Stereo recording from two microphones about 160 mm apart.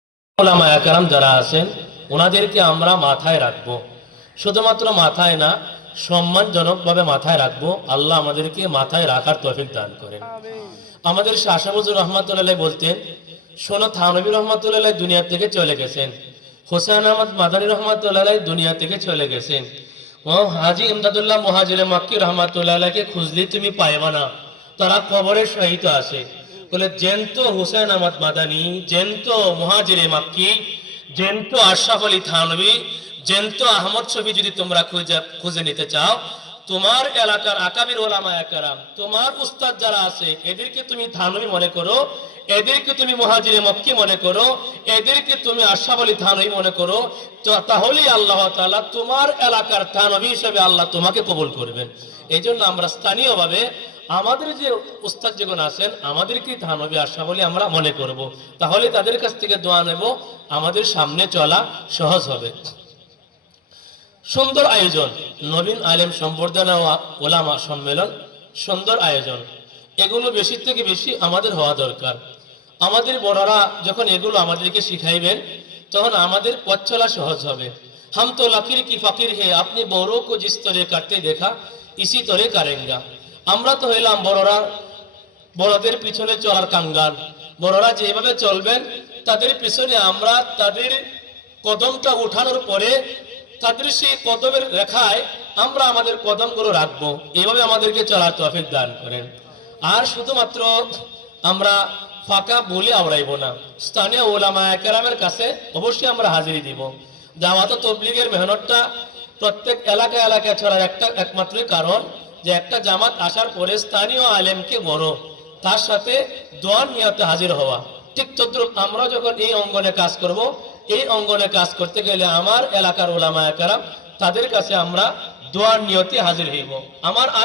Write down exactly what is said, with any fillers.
ওলামায়ে কেরাম যারা আছেন ওনাদেরকে আমরা মাথায় রাখবো, শুধুমাত্র মাথায় না সম্মানজনকভাবে মাথায় রাখবো। আল্লাহ আমাদেরকে মাথায় রাখার তৌফিক দান করেন। আমাদের শাহ শামসুর রহমাতুল্লাহ বলতেন, শোনো থানবী রহমাতুল্লাহ দুনিয়া থেকে চলে গেছেন, হোসেন আহমদ মাদানী রহমাতুল্লাহ দুনিয়া থেকে চলে গেছেন, ও হাজী ইমদাদুল্লাহ মুহাজিরে মক্কি রহমাতুল্লাহকে খুঁজলি তুমি পাইবা না, তারা কবরে শহীদ আছে। বলে Zend Hussain Ahmad Madani, Zend মুহাজিরে মক্কি, Zend Ashraf Ali Thanvi, Zend Ahmad Shafi যদি তোমরা খুঁজে খুঁজে নিতে চাও, তোমার এলাকার আকাবির ওলামায়ে কেরাম, তোমার উস্তাদ যারা আছে এদেরকে তুমি থানবী মনে করো, এদেরকে তুমি মুহাজিরে মক্কি মনে করো, এদেরকে তুমি আশরাফ আলী থানবী মনে করো, তাহলেই আল্লাহ তাআলা তোমার এলাকার থানবী হিসেবে আল্লাহ তোমাকে কবুল করবেন। এই জন্য আমরা স্থানীয়ভাবে আমাদের যে উস্তাদ যেগুন আছেন আমাদেরকেই থানবী আশরাফ আলী আমরা মনে করব, তাহলে তাদের কাছ থেকে দোয়া নেব, আমাদের সামনে চলা সহজ হবে। সুন্দর আয়োজন, নবীন আলেম সম্বর্ধনা ও ওলামা সম্মেলন, সুন্দর আয়োজন, এগুলো বেশি থেকে বেশি আমাদের হওয়া দরকার। আমাদের বড়রা যখন এগুলো আমাদেরকে শিখাইবেন তখন আমাদের পথ চলা সহজ হবে। হাম তো লাকির কি ফাকির হে, আপনি বড়ো কো জিস তরে কাটতে দেখা ইসি তরে কারেঙ্গা। আমরা তো হইলাম বড়রা, বড়দের পিছনে চলার কাঙ্গাল, বড়রা যেভাবে চলবেন তাদের পিছনে আমরা তাদের কদমটা উঠানোর পরে তাদের সেই কদমের রেখায় আমরা আমাদের কদমগুলো রাখবো। এইভাবে আমাদেরকে চলার তৌফিক দান করেন। আর শুধুমাত্র আমরা ফাঁকা বলে আওড়াইব না, স্থানীয় ওলামায়ে কেরামের কাছে অবশ্যই আমরা হাজিরি দিব। দাওয়াত ও তাবলীগের মেহনতটা প্রত্যেক এলাকা এলাকায় ছড়ার একটা একমাত্রই কারণ যে একটা জামাত আসার পরে স্থানীয় আলেমকে বড়, তার সাথে দোয়া নিয়তে হাজির হওয়া। ঠিক তদ্রুপ আমরা যখন এই অঙ্গনে কাজ করব, এই অঙ্গনে কাজ করতে গেলে আমার এলাকার ওলামায়ে কেরাম তাদের কাছে আমরা দোয়ার নিয়তে হাজির হইব। আমার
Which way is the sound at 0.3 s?
60° right (ahead or behind).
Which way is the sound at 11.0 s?
60° right (ahead or behind).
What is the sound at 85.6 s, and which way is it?
A man's voice, 60° right (ahead or behind).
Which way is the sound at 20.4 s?
5° right (ahead or behind).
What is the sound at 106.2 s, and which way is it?
A man's voice, 60° right (ahead or behind).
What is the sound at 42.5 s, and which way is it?
A man's voice, 60° right (ahead or behind).